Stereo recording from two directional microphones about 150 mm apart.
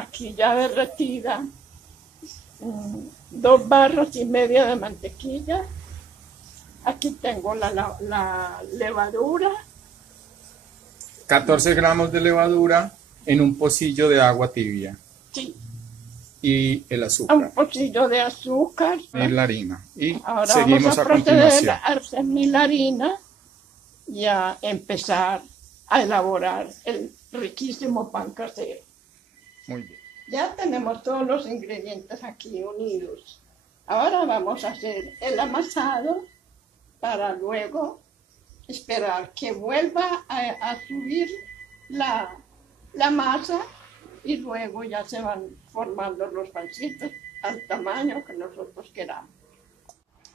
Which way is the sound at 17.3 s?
15° left (ahead or behind).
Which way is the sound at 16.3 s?
20° right (ahead or behind).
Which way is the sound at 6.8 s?
15° left (ahead or behind).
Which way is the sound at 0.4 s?
15° left (ahead or behind).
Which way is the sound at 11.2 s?
15° right (ahead or behind).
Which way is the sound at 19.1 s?
15° right (ahead or behind).